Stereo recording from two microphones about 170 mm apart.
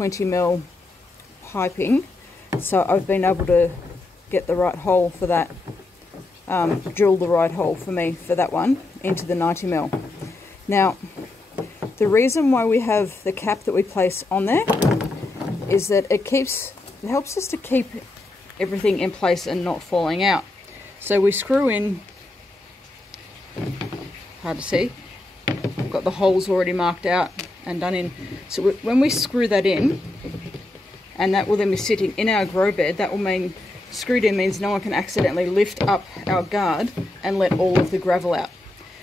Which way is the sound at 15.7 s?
15° left (ahead or behind).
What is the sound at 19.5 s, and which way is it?
Speech, centre (ahead or behind).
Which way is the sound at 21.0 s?
10° right (ahead or behind).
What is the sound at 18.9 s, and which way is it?
Speech, 5° left (ahead or behind).